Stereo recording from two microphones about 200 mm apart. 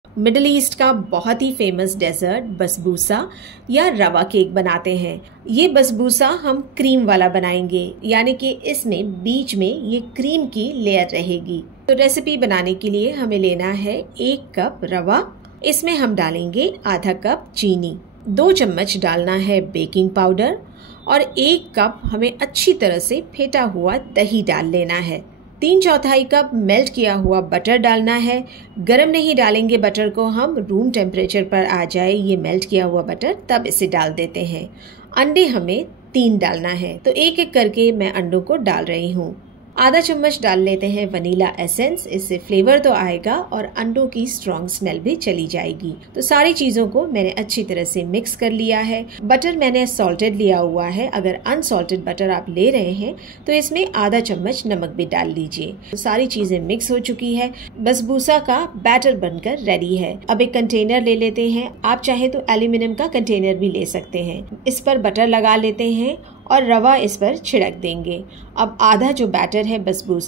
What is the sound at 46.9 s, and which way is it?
A woman's voice, 45° right (ahead or behind).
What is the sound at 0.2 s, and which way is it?
A woman's voice, 60° right (ahead or behind).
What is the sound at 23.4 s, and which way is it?
A woman's voice, 50° right (ahead or behind).